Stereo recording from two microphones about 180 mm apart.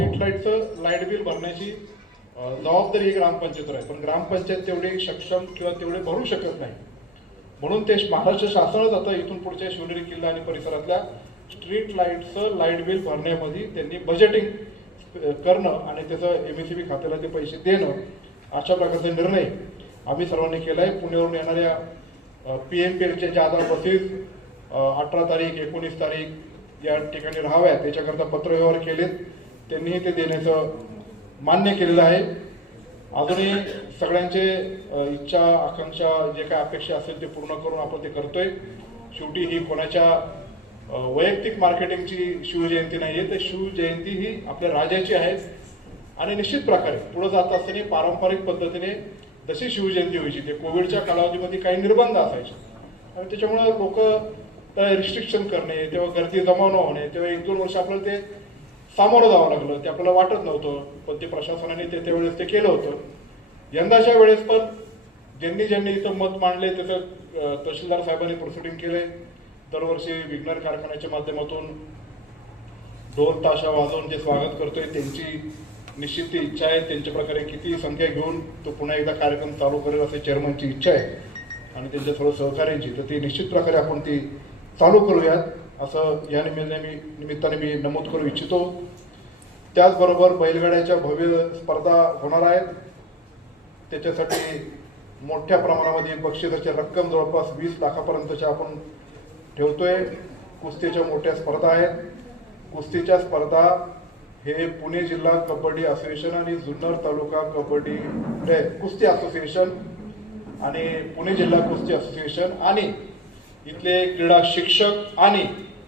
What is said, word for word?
लाईटचं light bill भरण्याची जबाबदारी ही ग्रामपंचायतीवर आहे, पण ग्रामपंचायत तेवढे सक्षम किंवा तेवढे भरू शकत नाही. म्हणून ते महाराष्ट्र शासनाच आता इथून पुढच्या शिवनेरी किल्ला आणि परिसरातल्या स्ट्रीट लाईटचं लाईट बिल भरण्यामध्ये त्यांनी बजेटिंग करणं आणि त्याचं एम एस सी बी खात्याला ते पैसे देणं अशा प्रकारचा निर्णय आम्ही सर्वांनी केला आहे. पुण्यावरून येणाऱ्या पी एम पी एलच्या ज्या आता बसेस अठरा तारीख एकोणीस तारीख या ठिकाणी राहाव्या त्याच्याकरता पत्रव्यवहार केलेत, त्यांनीही ते देण्याचं मान्य केलेलं आहे. अजूनही सगळ्यांचे इच्छा आकांक्षा जे काय अपेक्षा असेल ते पूर्ण करून आपण ते करतोय. शेवटी ही कोणाच्या वैयक्तिक मार्केटिंगची शिवजयंती नाही आहे, तर शिवजयंती ही आपल्या राजाची आहे आणि निश्चित प्रकारे पुढे जात असताना पारंपरिक पद्धतीने जशी शिवजयंती व्हायची ते कोविडच्या कालावधीमध्ये काही निर्बंध असायचे आणि त्याच्यामुळे लोक रिस्ट्रिक्शन करणे तेव्हा गर्दी जमा न होणे तेव्हा एक दोन वर्ष आपल्याला ते सामोरं जावं लागलं, ते आपल्याला वाटत नव्हतं, पण ते प्रशासनाने ते त्यावेळेस ते केलं होतं. यंदाच्या वेळेस पण ज्यांनी ज्यांनी इथं मत मांडले त्याचं तहसीलदार साहेबांनी प्रोसिडिंग केले. दरवर्षी विज्ञान कारखान्याच्या माध्यमातून ढोल ताशा वाजवून जे स्वागत करतोय त्यांची निश्चित ती इच्छा आहे. त्यांच्या प्रकारे किती संख्या घेऊन तो पुन्हा एकदा कार्यक्रम चालू करेल असे चेअरमनची इच्छा आहे आणि त्यांच्या सर्व सहकार्यांची, तर ती निश्चित प्रकारे आपण ती चालू करूयात असं या निमित्ताने मी निमित्ताने मी नमूद करू इच्छितो. त्याचबरोबर बैलगाड्याच्या भव्य स्पर्धा होणार आहेत, त्याच्यासाठी मोठ्या प्रमाणामध्ये बक्षिसाची रक्कम जवळपास वीस लाखापर्यंतच्या आपण ठेवतोय. कुस्तीच्या मोठ्या स्पर्धा आहेत. कुस्तीच्या स्पर्धा हे पुणे जिल्हा कबड्डी असोसिएशन आणि जुन्नर तालुका कबड्डी कुस्ती असोसिएशन आणि पुणे जिल्हा कुस्ती असोसिएशन आणि इथले क्रीडा शिक्षक आणि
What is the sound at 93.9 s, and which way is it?
A man's voice, 45° left (ahead or behind).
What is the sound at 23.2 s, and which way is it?
A man's voice, 45° left (ahead or behind).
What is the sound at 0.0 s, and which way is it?
A man's voice, 45° left (ahead or behind).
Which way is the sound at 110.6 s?
45° left (ahead or behind).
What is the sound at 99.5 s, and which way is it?
A man's voice, 45° left (ahead or behind).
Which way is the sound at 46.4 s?
45° left (ahead or behind).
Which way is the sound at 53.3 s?
45° left (ahead or behind).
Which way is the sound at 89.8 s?
45° left (ahead or behind).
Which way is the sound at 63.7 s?
45° left (ahead or behind).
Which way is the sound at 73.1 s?
45° left (ahead or behind).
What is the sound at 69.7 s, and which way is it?
A man's voice, 45° left (ahead or behind).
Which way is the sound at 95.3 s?
45° left (ahead or behind).